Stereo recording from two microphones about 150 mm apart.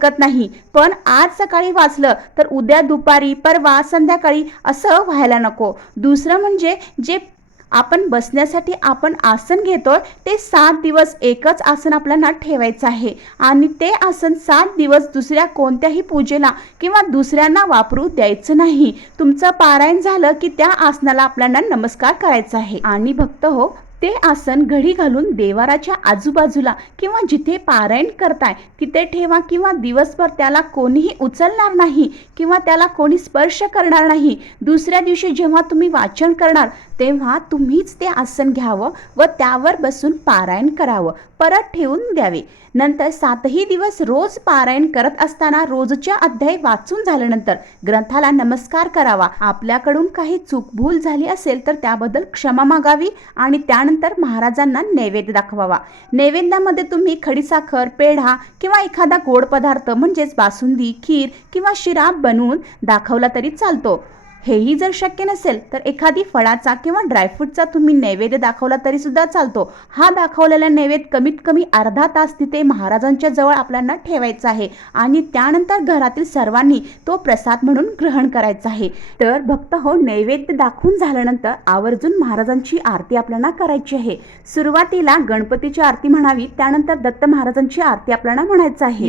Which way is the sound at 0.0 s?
30° right (ahead or behind).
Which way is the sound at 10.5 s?
40° right (ahead or behind).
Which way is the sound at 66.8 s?
25° right (ahead or behind).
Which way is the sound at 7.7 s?
35° right (ahead or behind).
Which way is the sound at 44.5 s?
25° right (ahead or behind).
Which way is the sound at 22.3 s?
30° right (ahead or behind).